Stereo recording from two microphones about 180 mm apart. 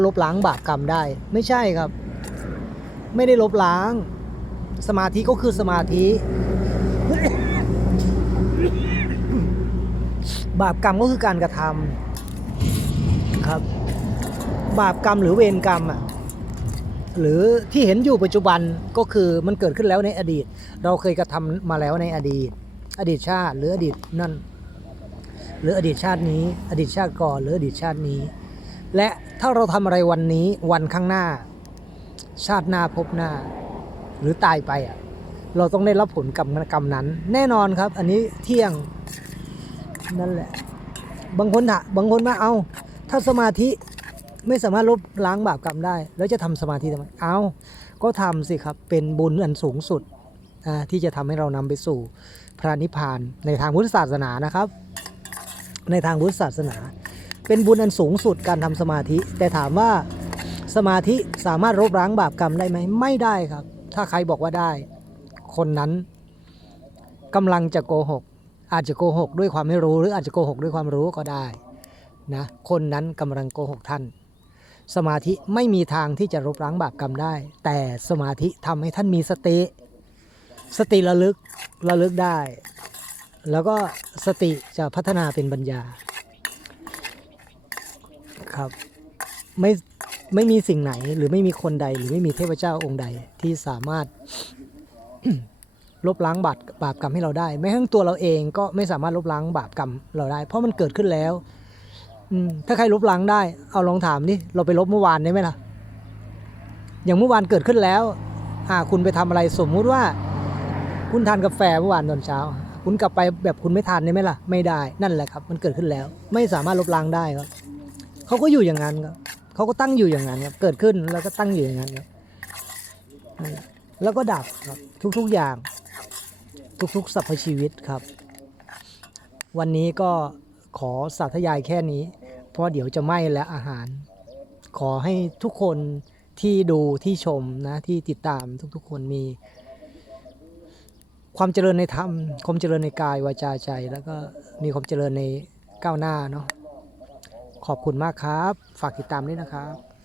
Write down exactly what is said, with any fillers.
ลบล้างบาปกรรมได้ไม่ใช่ครับไม่ได้ลบล้างสมาธิก็คือสมาธิ บาปกรรมก็คือการกระทำครับบาปกรรมหรือเวรกรรมอ่ะหรือที่เห็นอยู่ปัจจุบันก็คือมันเกิดขึ้นแล้วในอดีตเราเคยกระทำมาแล้วในอดีตอดีตชาติหรืออดีตนั่นหรืออดีตชาตินี้อดีตชาติก่อนหรืออดีตชาตินี้และถ้าเราทำอะไรวันนี้วันข้างหน้าชาติหน้าพบหน้าหรือตายไปอ่ะเราต้องได้รับผลกรรมกรรมนั้นแน่นอนครับอันนี้เที่ยงนั่นแหละบางคนถะบางคนว่าเอาถ้าสมาธิไม่สามารถลบล้างบาปกรรมได้แล้วจะทำสมาธิทำไมเอาก็ทำสิครับเป็นบุญอันสูงสุดที่จะทำให้เรานำไปสู่พระนิพพานในทางพุทธศาสนานะครับในทางพุทธศาสนาเป็นบุญอันสูงสุดการทำสมาธิแต่ถามว่าสมาธิสามารถลบล้างบาปกรรมได้ไหมไม่ได้ครับถ้าใครบอกว่าได้คนนั้นกำลังจะโกหกอาจจะโกหกด้วยความไม่รู้หรืออาจจะโกหกด้วยความรู้ก็ได้นะคนนั้นกำลังโกหกท่านสมาธิไม่มีทางที่จะลบล้างบาปกรรมได้แต่สมาธิทำให้ท่านมีสติสติระลึกระลึกได้แล้วก็สติจะพัฒนาเป็นปัญญาครับไม่ไม่มีสิ่งไหนหรือไม่มีคนใดหรือไม่มีเทพเจ้าองค์ใดที่สามารถ ลบล้างบาปบาปกรรมให้เราได้แม้ทั้งตัวเราเองก็ไม่สามารถลบล้างบาปกรรมเราได้เพราะมันเกิดขึ้นแล้วถ้าใครลบล้างได้เอาลองถามดิเราไปลบเมื่อวานได้ไหมล่ะอย่างเมื่อวานเกิดขึ้นแล้วอ่าคุณไปทำอะไรสมมุติว่าคุณทานกาแฟเมื่อวานตอนเช้าคุณกลับไปแบบคุณไม่ทานได้ไหมล่ะไม่ได้นั่นแหละครับมันเกิดขึ้นแล้วไม่สามารถลบล้างได้ครับเขาก็อยู่อย่างนั้นครับเขาก็ตั้งอยู่อย่างนั้นครับเกิดขึ้นแล้วก็ตั้งอยู่อย่างนั้นครับแล้วก็ดับครับทุกๆอย่างทุกๆสรรพชีวิตครับวันนี้ก็ขอสาธยายแค่นี้เพราะเดี๋ยวจะไหม้แล้วอาหารขอให้ทุกคนที่ดูที่ชมนะที่ติดตามทุกๆคนมีความเจริญในธรรมความเจริญในกายวาจาใจแล้วก็มีความเจริญในก้าวหน้าเนาะขอบคุณมากครับฝากติดตามด้วยนะครับ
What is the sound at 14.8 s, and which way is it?
Speech, 10° right (ahead or behind).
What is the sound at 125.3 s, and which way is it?
Speech, 10° right (ahead or behind).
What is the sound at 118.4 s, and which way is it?
Speech, centre (ahead or behind).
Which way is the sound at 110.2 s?
25° right (ahead or behind).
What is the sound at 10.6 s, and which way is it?
Speech, 5° right (ahead or behind).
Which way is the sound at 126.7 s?
10° left (ahead or behind).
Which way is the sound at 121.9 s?
10° left (ahead or behind).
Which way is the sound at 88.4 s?
10° right (ahead or behind).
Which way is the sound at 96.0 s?
5° right (ahead or behind).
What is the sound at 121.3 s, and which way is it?
Speech, 10° right (ahead or behind).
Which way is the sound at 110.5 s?
10° right (ahead or behind).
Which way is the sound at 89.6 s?
10° right (ahead or behind).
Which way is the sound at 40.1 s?
10° right (ahead or behind).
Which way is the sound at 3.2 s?
Centre (ahead or behind).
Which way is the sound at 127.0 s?
10° right (ahead or behind).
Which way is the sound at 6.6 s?
10° left (ahead or behind).